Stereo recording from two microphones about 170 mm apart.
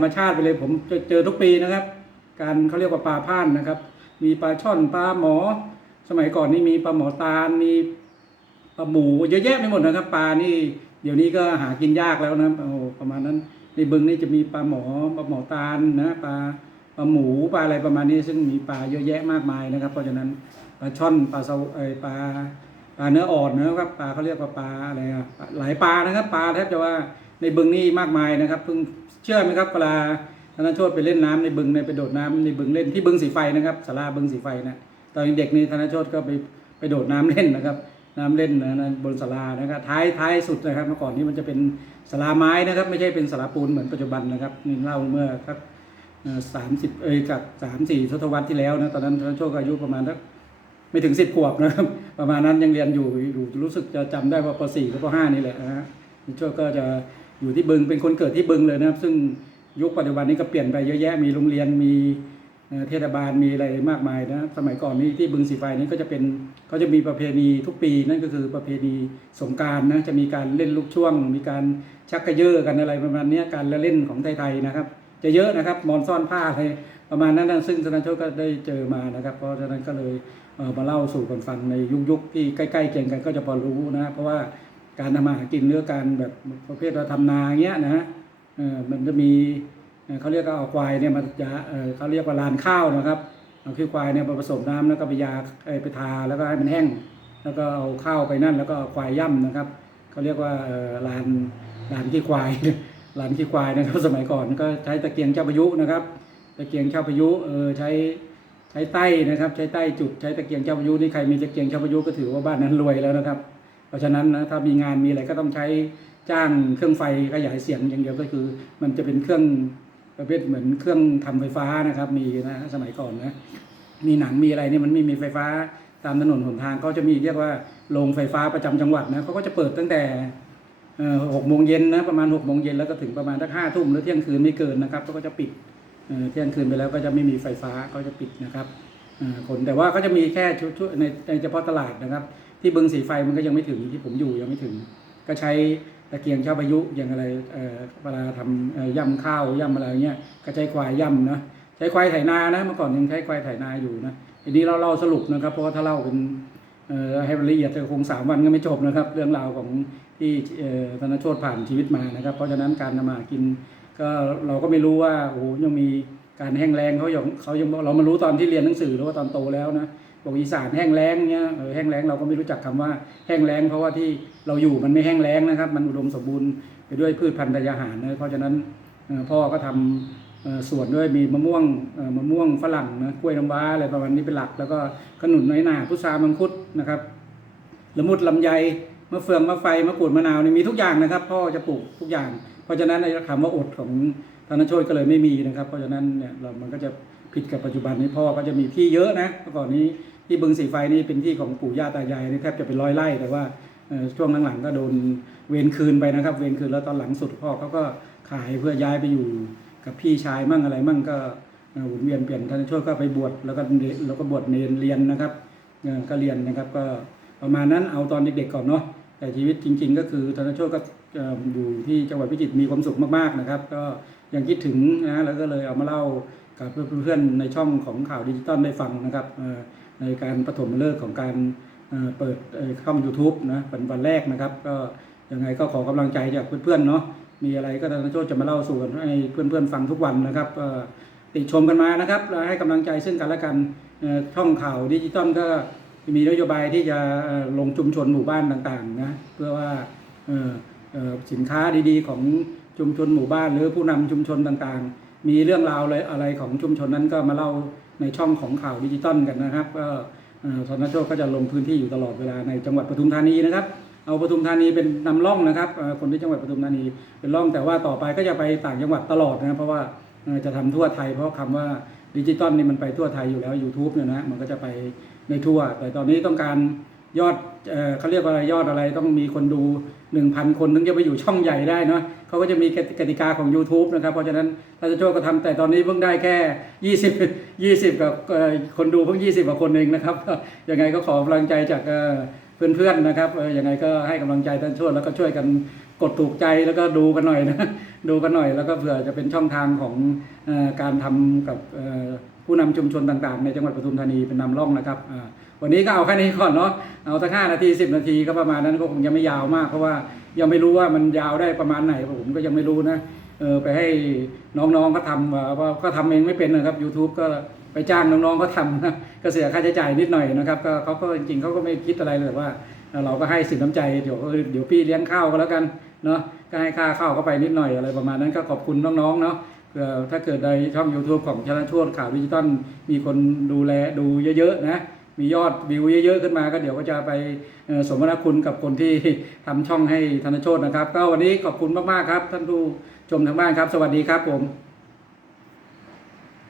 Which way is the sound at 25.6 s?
10° left (ahead or behind).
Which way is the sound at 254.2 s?
10° left (ahead or behind).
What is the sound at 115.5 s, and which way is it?
A man's voice, 10° left (ahead or behind).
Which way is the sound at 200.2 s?
10° left (ahead or behind).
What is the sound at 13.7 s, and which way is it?
A man's voice, 10° left (ahead or behind).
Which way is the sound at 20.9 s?
10° left (ahead or behind).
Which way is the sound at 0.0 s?
10° left (ahead or behind).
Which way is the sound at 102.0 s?
10° left (ahead or behind).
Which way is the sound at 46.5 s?
5° left (ahead or behind).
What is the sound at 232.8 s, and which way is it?
A man's voice, 10° left (ahead or behind).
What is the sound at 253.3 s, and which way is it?
A man's voice, 10° left (ahead or behind).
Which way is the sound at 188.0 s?
5° left (ahead or behind).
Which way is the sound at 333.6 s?
10° left (ahead or behind).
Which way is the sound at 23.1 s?
10° left (ahead or behind).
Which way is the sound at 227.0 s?
10° left (ahead or behind).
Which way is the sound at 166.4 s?
10° left (ahead or behind).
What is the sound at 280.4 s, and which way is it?
A man's voice, 10° left (ahead or behind).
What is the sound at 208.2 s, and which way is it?
A man's voice, 10° left (ahead or behind).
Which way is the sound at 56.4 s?
10° left (ahead or behind).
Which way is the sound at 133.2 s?
10° left (ahead or behind).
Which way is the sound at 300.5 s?
10° left (ahead or behind).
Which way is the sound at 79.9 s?
5° left (ahead or behind).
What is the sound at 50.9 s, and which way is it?
A man's voice, 10° left (ahead or behind).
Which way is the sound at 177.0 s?
10° left (ahead or behind).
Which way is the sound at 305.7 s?
10° left (ahead or behind).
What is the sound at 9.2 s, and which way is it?
A man's voice, 10° left (ahead or behind).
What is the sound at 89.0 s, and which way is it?
A man's voice, 10° left (ahead or behind).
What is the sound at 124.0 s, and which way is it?
A man's voice, 10° left (ahead or behind).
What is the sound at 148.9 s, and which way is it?
Speech, 10° left (ahead or behind).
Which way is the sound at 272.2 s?
10° left (ahead or behind).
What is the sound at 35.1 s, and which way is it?
A man's voice, 10° left (ahead or behind).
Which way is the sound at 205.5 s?
10° left (ahead or behind).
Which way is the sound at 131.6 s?
10° left (ahead or behind).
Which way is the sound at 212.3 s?
10° left (ahead or behind).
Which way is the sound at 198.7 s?
10° left (ahead or behind).